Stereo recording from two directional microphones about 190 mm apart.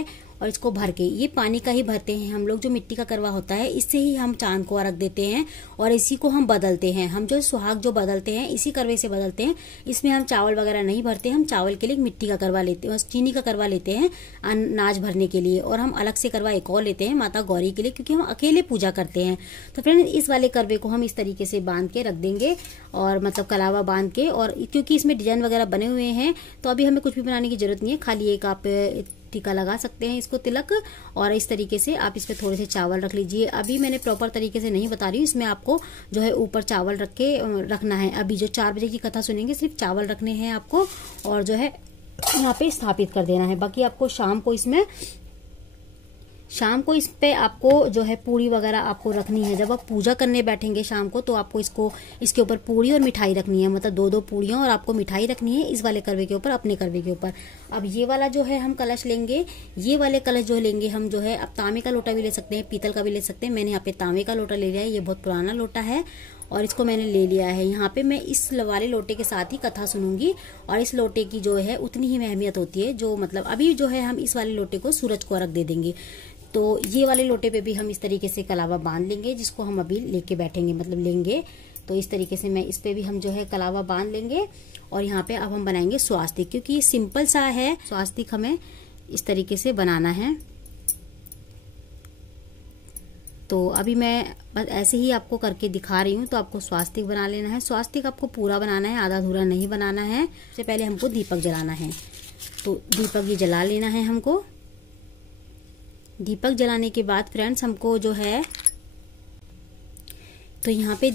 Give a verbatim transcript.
और इसको भर के, ये पानी का ही भरते हैं हम लोग, जो मिट्टी का करवा होता है इससे ही हम चांद को रख देते हैं और इसी को हम बदलते हैं। हम जो सुहाग जो बदलते हैं इसी करवे से बदलते हैं, इसमें हम चावल वगैरह नहीं भरते। हम चावल के लिए मिट्टी का करवा लेते हैं, चीनी का करवा लेते हैं अनाज भरने के लिए, और हम अलग से करवा एक और लेते हैं माता गौरी के लिए, क्योंकि हम अकेले पूजा करते हैं। तो फ्रेंड इस वाले करवे को हम इस तरीके से बांध के रख देंगे, और मतलब कलावा बांध के, और क्योंकि इसमें डिजाइन वगैरह बने हुए हैं तो अभी हमें कुछ भी बनाने की जरूरत नहीं है, खाली एक आप टीका लगा सकते हैं इसको तिलक, और इस तरीके से आप इसमें थोड़े से चावल रख लीजिए। अभी मैंने प्रॉपर तरीके से नहीं बता रही हूँ, इसमें आपको जो है ऊपर चावल रख के रखना है। अभी जो चार बजे की कथा सुनेंगे सिर्फ चावल रखने हैं आपको, और जो है यहाँ पे स्थापित कर देना है। बाकी आपको शाम को इसमें शाम को इस पे आपको जो है पूरी वगैरह आपको रखनी है। जब आप पूजा करने बैठेंगे शाम को तो आपको इसको इसके ऊपर पूरी और मिठाई रखनी है, मतलब दो दो पूरियां और आपको मिठाई रखनी है इस वाले करवे के ऊपर, अपने करवे के ऊपर। अब ये वाला जो है हम कलश लेंगे, ये वाले कलश जो लेंगे हम जो है, अब तांबे का लोटा भी ले सकते हैं, पीतल का भी ले सकते हैं। मैंने यहाँ पे तांबे का लोटा ले लिया है, ये बहुत पुराना लोटा है और इसको मैंने ले लिया है। यहाँ पे मैं इस वाले लोटे के साथ ही कथा सुनूंगी, और इस लोटे की जो है उतनी ही अहमियत होती है, जो मतलब अभी जो है हम इस वाले लोटे को सूरज को अर्घ दे देंगे। तो ये वाले लोटे पे भी हम इस तरीके से कलावा बांध लेंगे, जिसको हम अभी लेके बैठेंगे, मतलब लेंगे। तो इस तरीके से मैं इस पे भी हम जो है कलावा बांध लेंगे, और यहाँ पे अब हम बनाएंगे स्वास्तिक, क्योंकि ये सिंपल सा है। स्वास्तिक हमें इस तरीके से बनाना है। तो अभी मैं बस ऐसे ही आपको करके दिखा रही हूँ। तो आपको स्वास्तिक बना लेना है। स्वास्तिक आपको पूरा बनाना है, आधा अधूरा नहीं बनाना है। सबसे पहले हमको दीपक जलाना है, तो दीपक भी जला लेना है हमको। दीपक जलाने के बाद फ्रेंड्स हमको जो है, तो यहाँ पे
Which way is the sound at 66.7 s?
50° left (ahead or behind).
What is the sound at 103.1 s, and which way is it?
A woman's voice, 50° left (ahead or behind).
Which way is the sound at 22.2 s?
50° left (ahead or behind).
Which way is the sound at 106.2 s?
50° left (ahead or behind).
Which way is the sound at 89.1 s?
55° left (ahead or behind).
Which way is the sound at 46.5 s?
45° left (ahead or behind).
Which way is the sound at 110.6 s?
45° left (ahead or behind).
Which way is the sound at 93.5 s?
55° left (ahead or behind).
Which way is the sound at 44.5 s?
35° left (ahead or behind).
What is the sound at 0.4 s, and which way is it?
A woman's voice, 45° left (ahead or behind).